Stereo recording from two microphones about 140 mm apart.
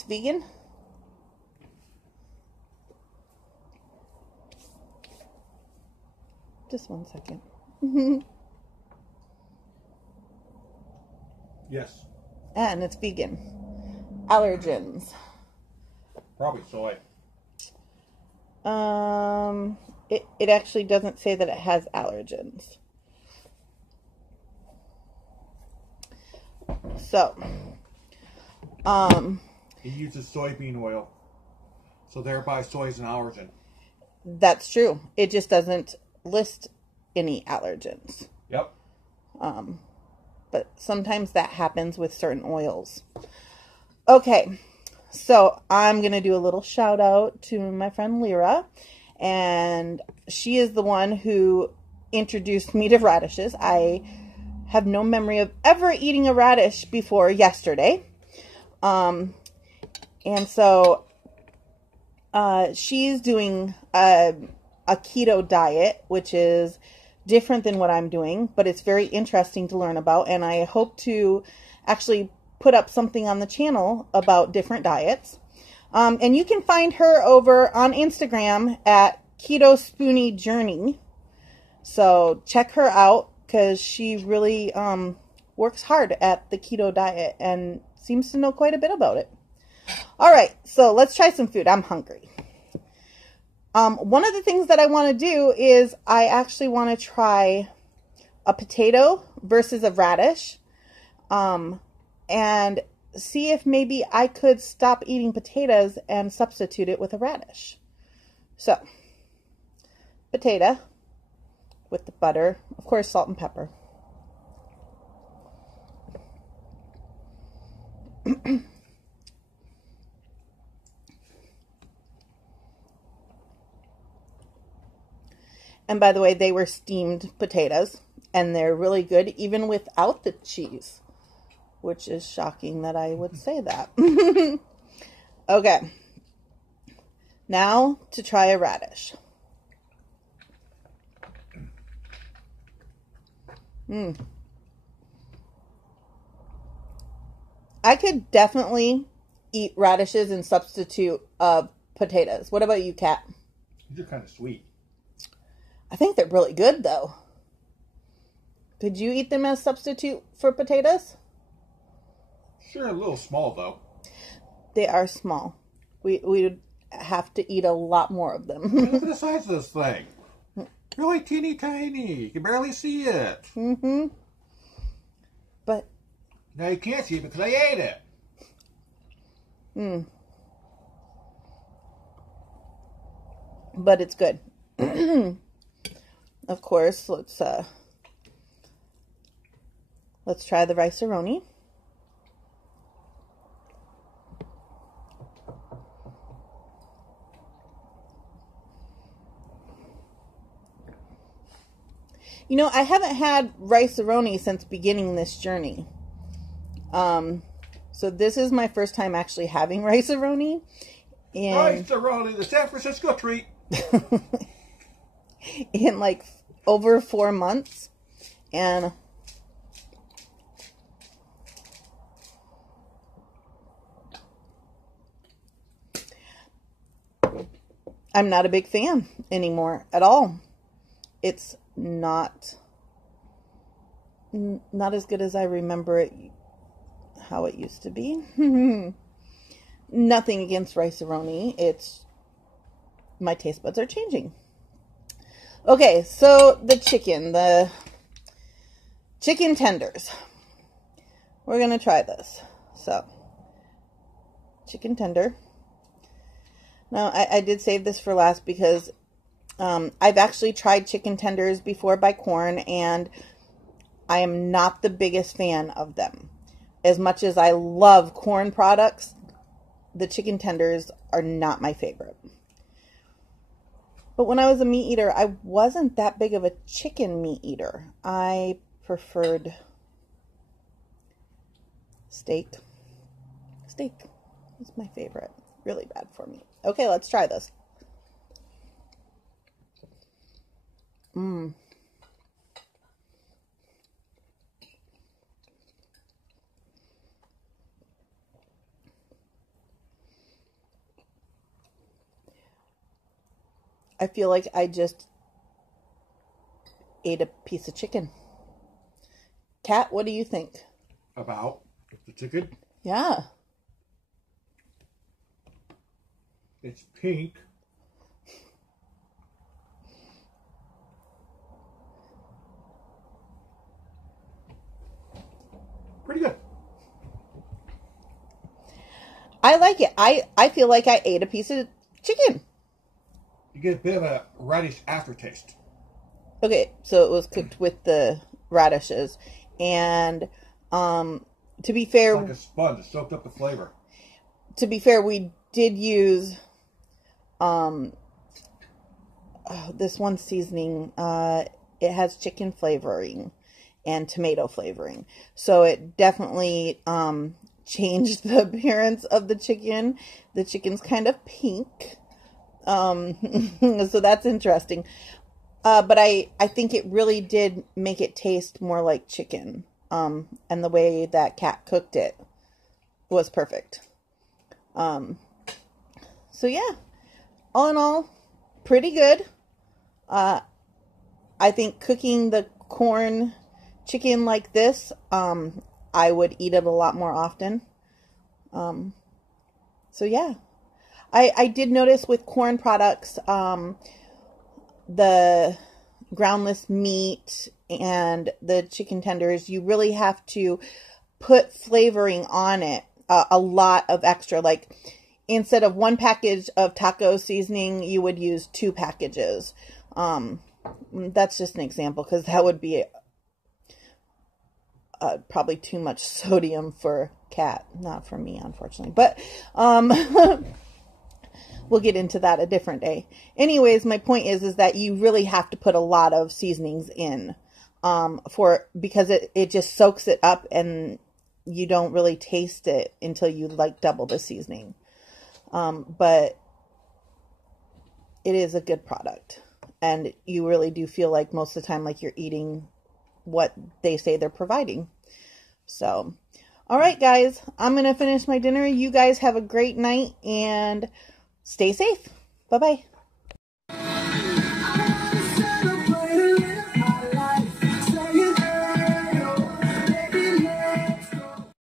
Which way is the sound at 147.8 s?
10° left (ahead or behind).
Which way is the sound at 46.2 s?
10° left (ahead or behind).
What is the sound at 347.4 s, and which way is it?
A woman's voice, 10° left (ahead or behind).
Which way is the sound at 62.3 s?
10° left (ahead or behind).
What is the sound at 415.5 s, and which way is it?
Speech, 10° left (ahead or behind).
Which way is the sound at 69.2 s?
10° left (ahead or behind).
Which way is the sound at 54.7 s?
5° left (ahead or behind).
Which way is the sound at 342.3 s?
80° right.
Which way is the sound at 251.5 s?
10° left (ahead or behind).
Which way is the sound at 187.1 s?
5° left (ahead or behind).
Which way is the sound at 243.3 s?
10° left (ahead or behind).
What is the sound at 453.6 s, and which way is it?
Music, 5° right (ahead or behind).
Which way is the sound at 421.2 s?
5° left (ahead or behind).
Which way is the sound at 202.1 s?
5° left (ahead or behind).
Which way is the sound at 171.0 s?
60° right (ahead or behind).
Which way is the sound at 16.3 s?
80° right.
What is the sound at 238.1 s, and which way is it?
Speech, 5° left (ahead or behind).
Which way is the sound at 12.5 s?
5° left (ahead or behind).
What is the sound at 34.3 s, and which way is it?
Speech, 5° left (ahead or behind).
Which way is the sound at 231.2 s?
5° left (ahead or behind).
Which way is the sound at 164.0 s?
5° left (ahead or behind).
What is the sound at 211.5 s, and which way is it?
Speech, 70° right (ahead or behind).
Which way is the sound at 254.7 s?
10° left (ahead or behind).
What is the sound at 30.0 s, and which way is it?
Speech, 80° right.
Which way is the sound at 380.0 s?
5° left (ahead or behind).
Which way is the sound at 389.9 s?
5° left (ahead or behind).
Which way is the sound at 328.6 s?
10° left (ahead or behind).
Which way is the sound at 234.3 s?
5° left (ahead or behind).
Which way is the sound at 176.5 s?
70° right (ahead or behind).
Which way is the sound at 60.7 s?
5° left (ahead or behind).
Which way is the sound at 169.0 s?
75° right (ahead or behind).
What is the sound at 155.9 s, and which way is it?
Speech, 5° left (ahead or behind).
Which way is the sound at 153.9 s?
90° right.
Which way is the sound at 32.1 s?
65° right (ahead or behind).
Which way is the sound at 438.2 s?
5° left (ahead or behind).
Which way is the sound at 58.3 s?
5° left (ahead or behind).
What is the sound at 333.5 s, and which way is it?
Speech, 75° right (ahead or behind).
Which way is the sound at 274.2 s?
5° left (ahead or behind).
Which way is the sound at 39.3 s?
Centre (ahead or behind).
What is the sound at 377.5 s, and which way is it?
Speech, 5° left (ahead or behind).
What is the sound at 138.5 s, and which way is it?
A woman's voice, 10° left (ahead or behind).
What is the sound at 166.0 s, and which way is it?
A woman's voice, 5° left (ahead or behind).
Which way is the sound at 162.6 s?
80° right.